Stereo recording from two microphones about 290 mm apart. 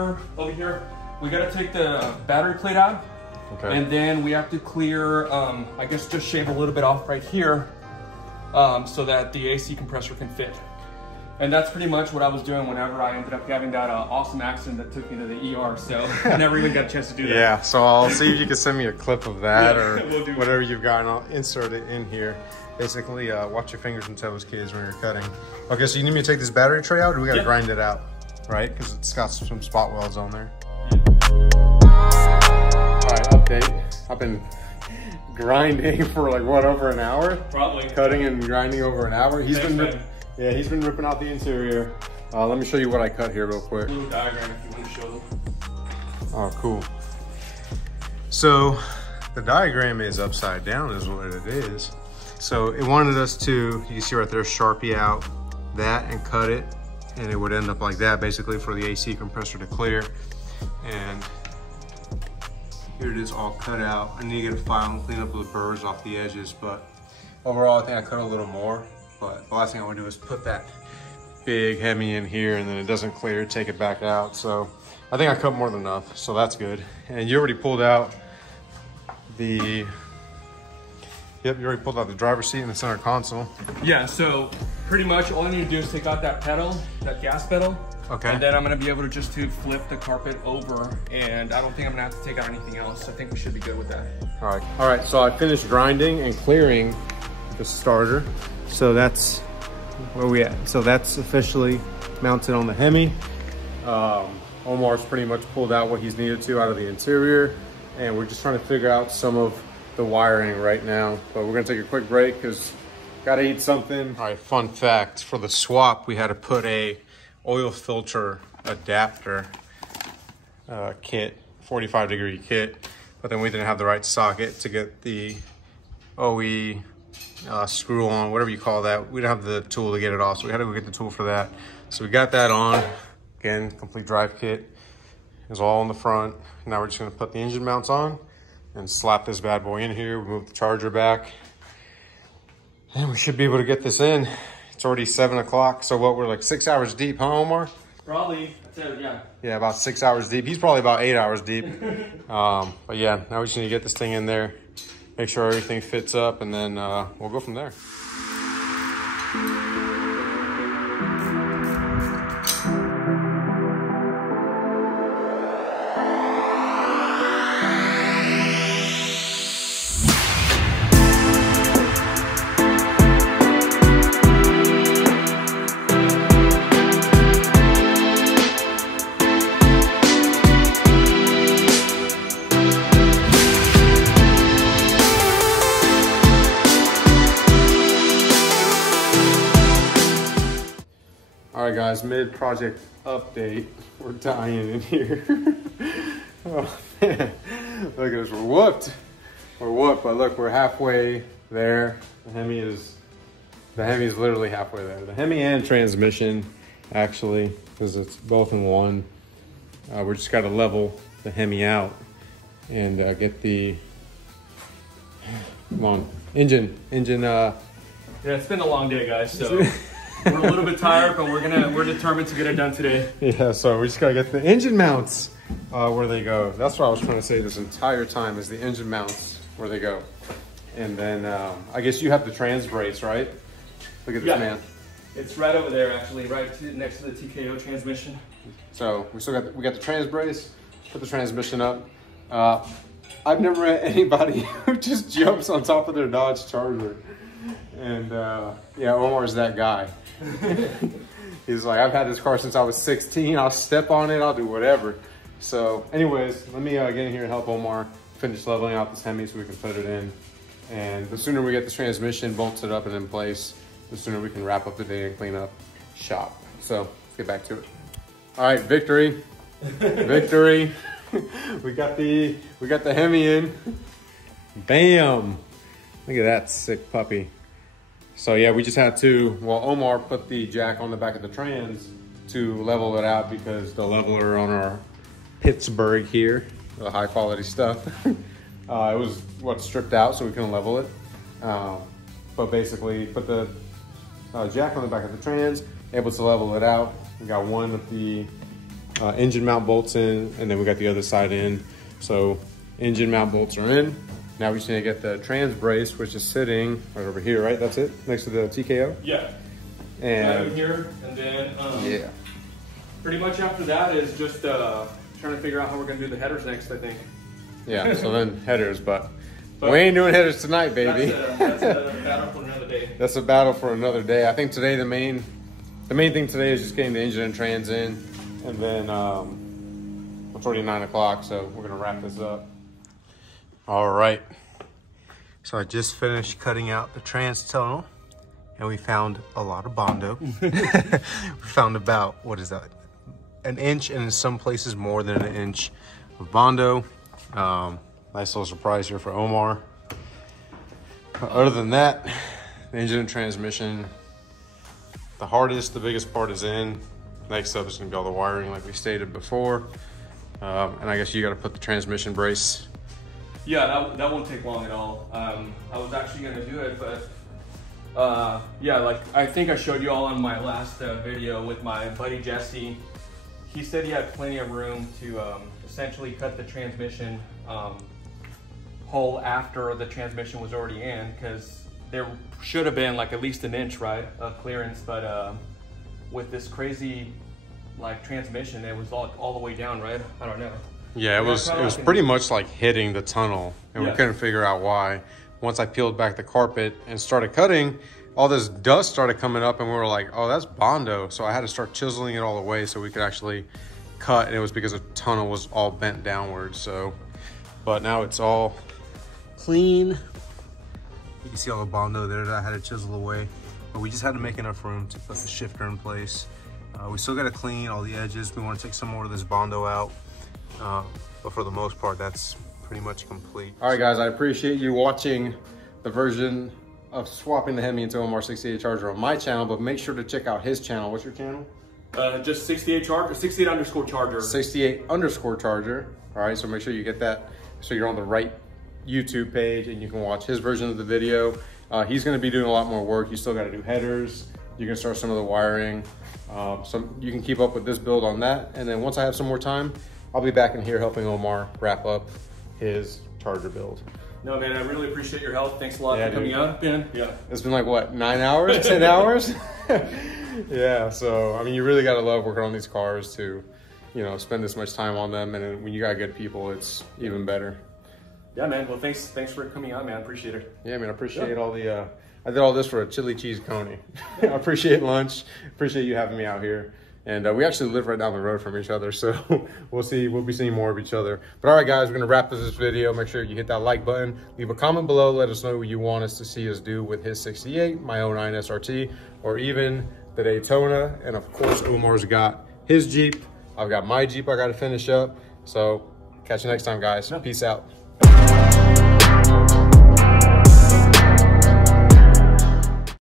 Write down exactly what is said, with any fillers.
Over here, we gotta take the battery plate out. Okay. And then we have to clear, um, I guess just shave a little bit off right here um, so that the A C compressor can fit. And that's pretty much what I was doing whenever I ended up having that uh, awesome accident that took me to the E R. So I never even got a chance to do that. Yeah, so I'll see if you can send me a clip of that yeah, or we'll whatever you've got, and I'll insert it in here. Basically, uh, watch your fingers and toes, kids, when you're cutting. Okay, so you need me to take this battery tray out, or we gotta yeah. grind it out, right? Because it's got some spot welds on there. Yeah. All right, update. I've been grinding for like, what, over an hour? Probably. Cutting and grinding over an hour. He's Thanks, been... Yeah, he's been ripping out the interior. Uh, let me show you what I cut here real quick. A little diagram if you want to show them. Oh, cool. So the diagram is upside down is what it is. So it wanted us to, you can see right there, Sharpie out that and cut it. And it would end up like that, basically, for the A C compressor to clear. And here it is all cut out. I need to get a file and clean up the burrs off the edges, but overall I think I cut a little more. But the last thing I want to do is put that big Hemi in here and then it doesn't clear, take it back out. So I think I cut more than enough, so that's good. And you already pulled out the, yep, you already pulled out the driver's seat and the center console. Yeah, so pretty much all I need to do is take out that pedal, that gas pedal. Okay. And then I'm gonna be able to just to flip the carpet over, and I don't think I'm gonna have to take out anything else. I think we should be good with that. All right, all right, so I finished grinding and clearing the starter. So that's where we at. So that's officially mounted on the Hemi. Um, Omar's pretty much pulled out what he's needed to out of the interior, and we're just trying to figure out some of the wiring right now. But we're gonna take a quick break because gotta eat something. All right, fun fact, for the swap, we had to put a oil filter adapter uh, kit, forty-five degree kit, but then we didn't have the right socket to get the O E Uh, screw on, whatever you call that. We don't have the tool to get it off, so we had to go get the tool for that. So we got that on. Again, complete drive kit is all in the front. Now we're just gonna put the engine mounts on and slap this bad boy in here. We move the charger back, and we should be able to get this in. It's already seven o'clock, so what, we're like six hours deep, huh, Omar? Probably, that's it, yeah. Yeah, about six hours deep. He's probably about eight hours deep. um, but yeah, now we just need to get this thing in there, make sure everything fits up, and then uh, we'll go from there. All right, guys, mid-project update. We're dying in here. Oh, man. Look at us, we're whooped. We're whooped, but look, we're halfway there. The Hemi is, the Hemi is literally halfway there. The Hemi and transmission, actually, because it's both in one. Uh, we just got to level the Hemi out and uh, get the, come on, engine, engine. Uh, yeah, it's been a long day, guys, so. We're a little bit tired, but we're gonna we're determined to get it done today. Yeah, so we just gotta get the engine mounts uh, where they go. That's what I was trying to say this entire time, is the engine mounts where they go. And then um, I guess you have the trans brace, right? Look at this, yeah, man. It's right over there, actually, right to, next to the T K O transmission. So we still got the, we got the trans brace. Put the transmission up. Uh, I've never met anybody who just jumps on top of their Dodge Charger. And uh, yeah, Omar's that guy. He's like, I've had this car since I was sixteen. I'll step on it, I'll do whatever. So anyways, let me uh, get in here and help Omar finish leveling out this Hemi so we can put it in. And the sooner we get the transmission bolted up and in place, the sooner we can wrap up the day and clean up. shop. So let's get back to it. All right, victory, victory. We got the, we got the Hemi in. Bam. Look at that sick puppy. So yeah, we just had to, well, Omar put the jack on the back of the trans to level it out because the leveler on our Pittsburgh here, the high quality stuff, uh, it was what stripped out so we couldn't level it. Um, but basically put the uh, jack on the back of the trans, able to level it out. We got one of the uh, engine mount bolts in, and then we got the other side in. So engine mount bolts are in. Now we just need to get the trans brace, which is sitting right over here, right? That's it, next to the T K O? Yeah. And right here, and then um, yeah. Pretty much after that is just uh, trying to figure out how we're gonna do the headers next, I think. Yeah, so then headers, but, but we ain't doing headers tonight, baby. That's a, that's a battle for another day. That's a battle for another day. I think today the main, the main thing today is just getting the engine and trans in, and then um, it's already nine o'clock, so we're gonna wrap this up. All right, so I just finished cutting out the trans tunnel and we found a lot of Bondo. We found about, what is that? An inch, and in some places more than an inch of Bondo. Um, nice little surprise here for Omar. Other than that, the engine and transmission, the hardest, the biggest part is in. Next up is gonna be all the wiring like we stated before. Um, and I guess you gotta put the transmission brace. Yeah, that, that won't take long at all. Um, I was actually gonna do it, but uh, yeah, like I think I showed you all on my last uh, video with my buddy Jesse. He said he had plenty of room to um, essentially cut the transmission um, hole after the transmission was already in, because there should have been like at least an inch, right, of clearance, but uh, with this crazy like transmission, it was all, all the way down, right? I don't know. Yeah, it was it was pretty much like hitting the tunnel, and yeah. we couldn't figure out why. Once I peeled back the carpet and started cutting, all this dust started coming up, and we were like, oh, that's Bondo. So I had to start chiseling it all the way so we could actually cut, and it was because the tunnel was all bent downwards. So, but now it's all clean. You can see all the Bondo there that I had to chisel away, but we just had to make enough room to put the shifter in place. Uh, we still got to clean all the edges. We want to take some more of this Bondo out. Uh, but for the most part, that's pretty much complete. All right, guys, I appreciate you watching the version of swapping the Hemi into Omar sixty-eight Charger on my channel, but make sure to check out his channel. What's your channel? Uh, just sixty-eight Charger, sixty-eight underscore Charger. sixty-eight underscore Charger. All right, so make sure you get that so you're on the right YouTube page and you can watch his version of the video. Uh, he's gonna be doing a lot more work. You still gotta do headers. You can start some of the wiring. Um, so you can keep up with this build on that. And then once I have some more time, I'll be back in here helping Omar wrap up his Charger build. No, man, I really appreciate your help. Thanks a lot yeah, for coming out, Ben. Yeah. It's been like, what, nine hours, ten hours? Yeah, so, I mean, you really got to love working on these cars to, you know, spend this much time on them. And when you got good people, it's even better. Yeah, man. Well, thanks thanks for coming out, man. I appreciate it. Yeah, man, I appreciate yeah. all the, uh, I did all this for a chili cheese coney. I appreciate lunch. Appreciate you having me out here. And uh, we actually live right down the road from each other, so we'll see, we'll be seeing more of each other. But all right, guys, we're gonna wrap this video. Make sure you hit that like button, leave a comment below, let us know what you want us to see us do with his sixty-eight, my oh nine S R T, or even the Daytona. And of course, Omar's got his Jeep. I've got my Jeep I gotta finish up. So catch you next time, guys. No. Peace out.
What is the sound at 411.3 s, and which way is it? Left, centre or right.
Speech, centre.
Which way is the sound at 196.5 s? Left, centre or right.
Centre.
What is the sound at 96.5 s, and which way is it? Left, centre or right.
Speech, right.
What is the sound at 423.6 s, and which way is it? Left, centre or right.
Speech, centre.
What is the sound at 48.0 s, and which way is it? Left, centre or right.
Speech, centre.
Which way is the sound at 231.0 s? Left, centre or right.
Centre.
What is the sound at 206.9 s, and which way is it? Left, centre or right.
Speech, centre.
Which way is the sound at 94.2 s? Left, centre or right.
Centre.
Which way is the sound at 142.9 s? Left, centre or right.
Centre.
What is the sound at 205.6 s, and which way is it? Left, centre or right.
Speech, right.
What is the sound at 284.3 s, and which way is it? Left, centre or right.
Speech, left.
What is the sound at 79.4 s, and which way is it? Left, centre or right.
A man's voice, centre.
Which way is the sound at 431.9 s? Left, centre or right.
Centre.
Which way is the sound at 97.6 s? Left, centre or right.
Centre.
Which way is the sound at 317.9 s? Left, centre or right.
Centre.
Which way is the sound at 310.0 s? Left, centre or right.
Centre.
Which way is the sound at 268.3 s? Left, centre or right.
Centre.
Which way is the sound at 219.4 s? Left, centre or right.
Centre.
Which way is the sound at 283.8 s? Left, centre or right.
Left.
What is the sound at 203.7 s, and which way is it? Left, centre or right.
Speech, centre.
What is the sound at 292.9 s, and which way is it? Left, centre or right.
Speech, centre.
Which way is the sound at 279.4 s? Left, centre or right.
Centre.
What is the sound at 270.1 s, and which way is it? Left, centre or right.
Speech, centre.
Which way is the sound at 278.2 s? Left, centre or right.
Centre.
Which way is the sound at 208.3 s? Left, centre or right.
Right.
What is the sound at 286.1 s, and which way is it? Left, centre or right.
Speech, left.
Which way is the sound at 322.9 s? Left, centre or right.
Centre.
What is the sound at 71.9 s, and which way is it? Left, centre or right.
A man's voice, centre.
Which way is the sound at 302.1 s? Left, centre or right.
Left.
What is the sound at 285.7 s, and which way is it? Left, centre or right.
Speech, centre.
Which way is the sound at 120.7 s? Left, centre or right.
Centre.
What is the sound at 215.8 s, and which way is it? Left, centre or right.
Speech, right.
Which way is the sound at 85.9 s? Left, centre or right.
Centre.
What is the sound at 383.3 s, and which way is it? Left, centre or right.
A man's voice, centre.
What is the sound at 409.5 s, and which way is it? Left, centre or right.
Speech, centre.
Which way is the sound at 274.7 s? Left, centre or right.
Left.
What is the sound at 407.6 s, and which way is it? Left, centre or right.
Speech, centre.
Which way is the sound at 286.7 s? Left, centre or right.
Centre.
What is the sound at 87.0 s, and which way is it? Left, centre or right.
A man's voice, centre.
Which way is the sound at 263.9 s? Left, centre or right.
Centre.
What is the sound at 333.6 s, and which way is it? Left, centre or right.
Speech, centre.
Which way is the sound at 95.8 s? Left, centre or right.
Centre.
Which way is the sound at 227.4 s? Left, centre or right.
Centre.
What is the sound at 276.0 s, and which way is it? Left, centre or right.
A man's voice, centre.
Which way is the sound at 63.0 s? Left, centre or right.
Centre.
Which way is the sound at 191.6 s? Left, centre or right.
Centre.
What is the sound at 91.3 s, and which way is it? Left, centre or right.
Speech, left.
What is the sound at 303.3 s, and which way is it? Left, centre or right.
Speech, left.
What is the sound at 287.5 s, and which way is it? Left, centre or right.
Speech, centre.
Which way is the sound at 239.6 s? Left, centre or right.
Centre.